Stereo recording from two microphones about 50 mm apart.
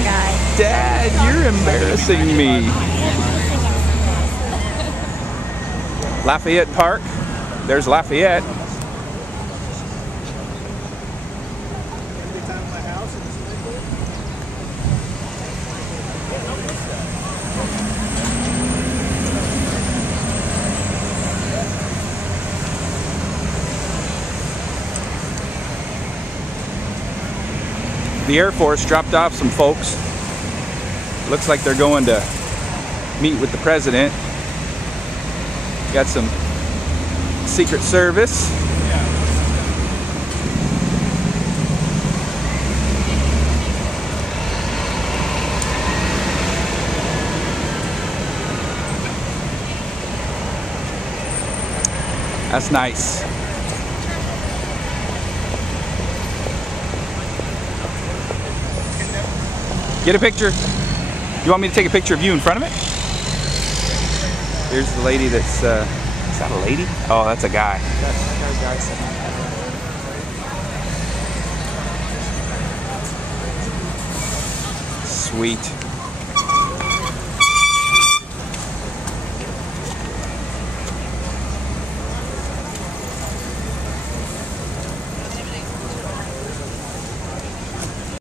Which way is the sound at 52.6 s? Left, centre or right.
Centre.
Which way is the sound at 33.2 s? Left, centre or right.
Centre.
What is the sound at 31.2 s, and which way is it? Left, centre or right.
Speech, centre.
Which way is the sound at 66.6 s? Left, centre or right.
Centre.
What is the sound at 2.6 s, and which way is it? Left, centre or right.
Vehicle, left.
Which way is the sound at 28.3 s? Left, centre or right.
Centre.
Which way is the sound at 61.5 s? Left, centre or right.
Centre.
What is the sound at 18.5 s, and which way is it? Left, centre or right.
Vehicle, right.